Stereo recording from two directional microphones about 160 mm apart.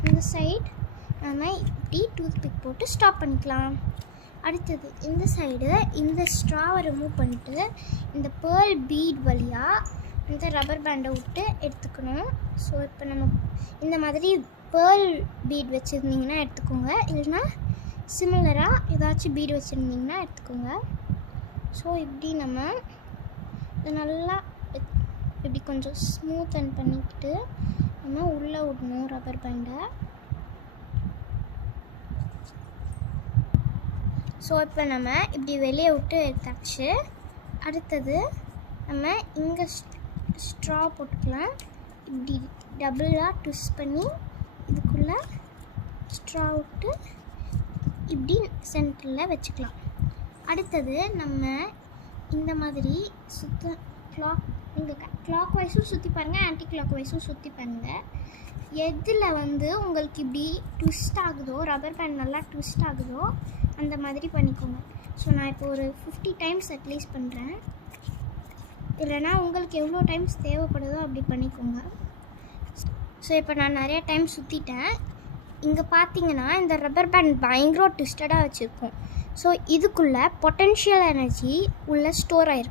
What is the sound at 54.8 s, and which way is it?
A child's voice, 55° left (ahead or behind).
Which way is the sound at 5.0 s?
90° left.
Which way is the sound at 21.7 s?
55° left (ahead or behind).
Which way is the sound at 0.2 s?
60° left (ahead or behind).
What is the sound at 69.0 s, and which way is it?
A woman's voice, 60° left (ahead or behind).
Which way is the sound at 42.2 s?
70° left (ahead or behind).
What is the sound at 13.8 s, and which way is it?
A child's voice, 60° left (ahead or behind).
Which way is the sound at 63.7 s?
55° left (ahead or behind).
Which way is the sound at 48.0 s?
90° left.